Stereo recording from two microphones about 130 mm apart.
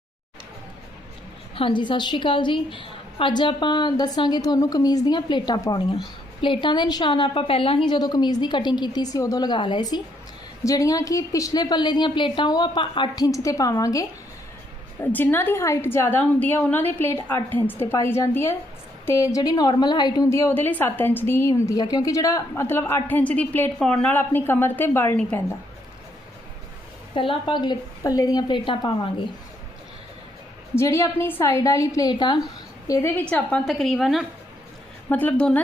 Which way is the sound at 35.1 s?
15° left (ahead or behind).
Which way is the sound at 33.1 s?
10° left (ahead or behind).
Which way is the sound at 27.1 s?
40° left (ahead or behind).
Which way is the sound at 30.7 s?
20° left (ahead or behind).